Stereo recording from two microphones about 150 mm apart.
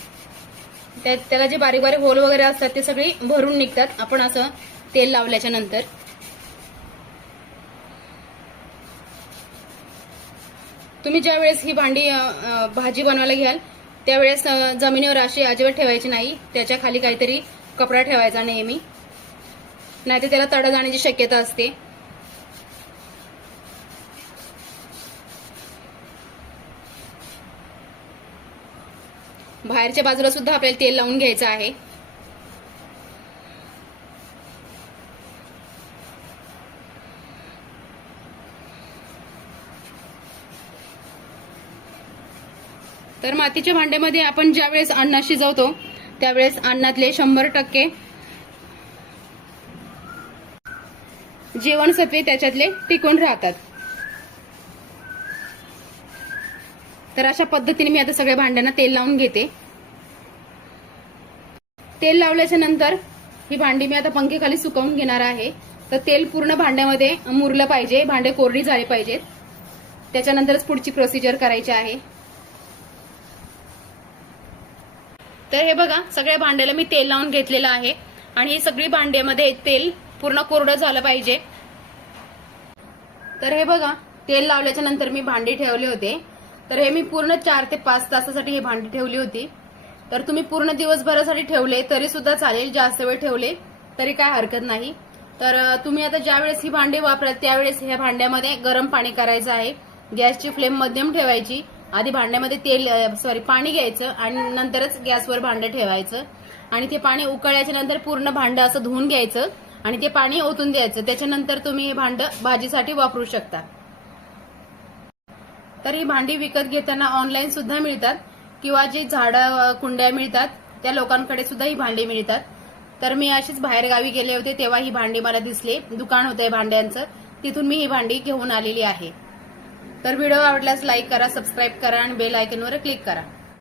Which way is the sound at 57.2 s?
80° right.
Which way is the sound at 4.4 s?
90° right.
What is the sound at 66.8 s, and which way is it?
A woman's voice, 65° right (ahead or behind).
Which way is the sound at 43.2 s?
90° right.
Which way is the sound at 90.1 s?
30° right (ahead or behind).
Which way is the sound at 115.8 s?
30° right (ahead or behind).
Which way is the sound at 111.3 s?
30° right (ahead or behind).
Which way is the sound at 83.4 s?
50° right (ahead or behind).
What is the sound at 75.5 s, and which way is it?
A woman's voice, 55° right (ahead or behind).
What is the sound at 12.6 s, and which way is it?
A woman's voice, 90° right.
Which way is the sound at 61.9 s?
90° right.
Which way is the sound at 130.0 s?
25° right (ahead or behind).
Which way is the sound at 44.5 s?
90° right.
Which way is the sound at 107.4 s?
35° right (ahead or behind).